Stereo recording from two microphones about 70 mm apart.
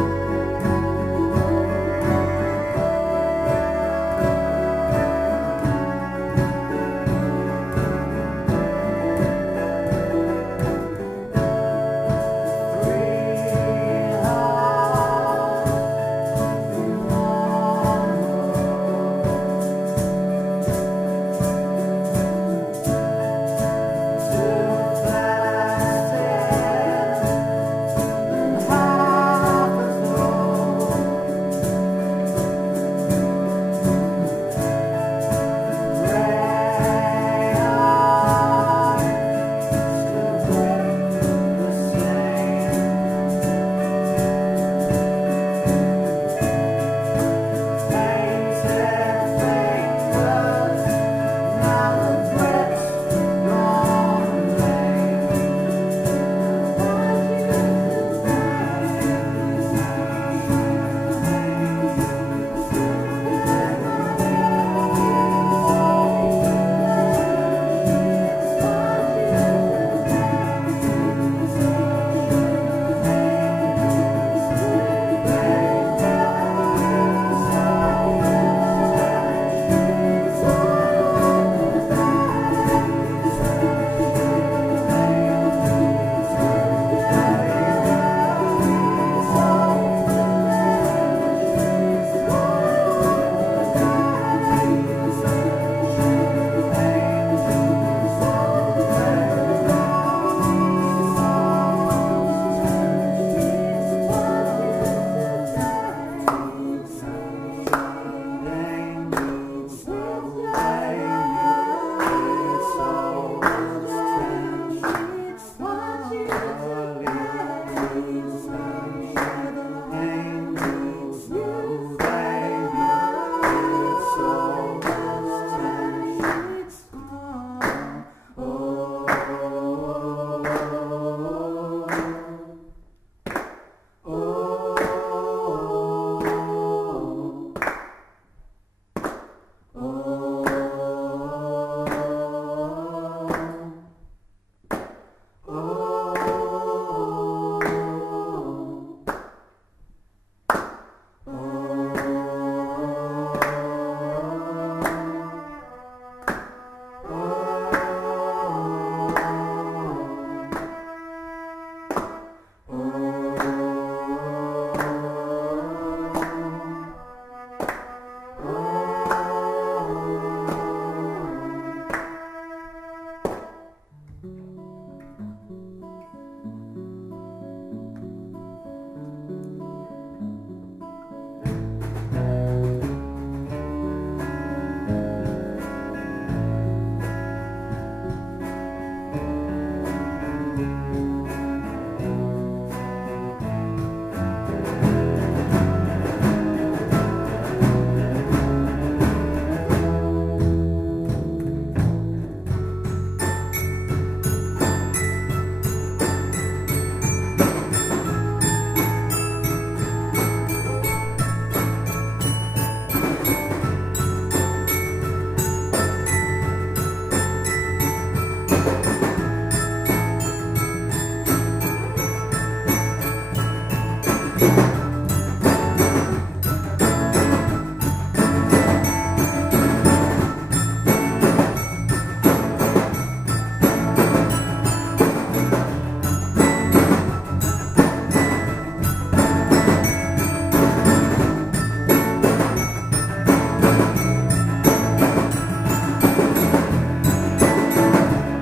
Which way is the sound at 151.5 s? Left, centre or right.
Centre.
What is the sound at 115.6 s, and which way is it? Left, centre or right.
Singing, centre.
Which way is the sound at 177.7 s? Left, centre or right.
Centre.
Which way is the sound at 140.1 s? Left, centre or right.
Centre.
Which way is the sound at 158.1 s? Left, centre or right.
Centre.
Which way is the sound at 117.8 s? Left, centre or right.
Centre.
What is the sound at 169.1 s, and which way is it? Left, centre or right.
Music, centre.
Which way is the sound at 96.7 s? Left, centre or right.
Centre.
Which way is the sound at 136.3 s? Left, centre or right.
Centre.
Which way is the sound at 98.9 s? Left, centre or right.
Centre.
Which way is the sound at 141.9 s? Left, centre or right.
Centre.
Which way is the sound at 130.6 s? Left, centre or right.
Centre.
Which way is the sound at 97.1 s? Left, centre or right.
Centre.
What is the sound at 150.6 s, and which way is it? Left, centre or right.
Clapping, centre.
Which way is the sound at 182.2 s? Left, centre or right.
Centre.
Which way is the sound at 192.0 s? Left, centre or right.
Centre.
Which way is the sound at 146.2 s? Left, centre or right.
Centre.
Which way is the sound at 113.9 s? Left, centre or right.
Left.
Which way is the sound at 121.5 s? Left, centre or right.
Centre.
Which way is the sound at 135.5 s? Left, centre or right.
Centre.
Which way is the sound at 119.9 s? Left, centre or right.
Left.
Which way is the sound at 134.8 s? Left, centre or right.
Centre.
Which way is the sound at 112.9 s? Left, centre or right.
Centre.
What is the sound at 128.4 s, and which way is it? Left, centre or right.
A capella, centre.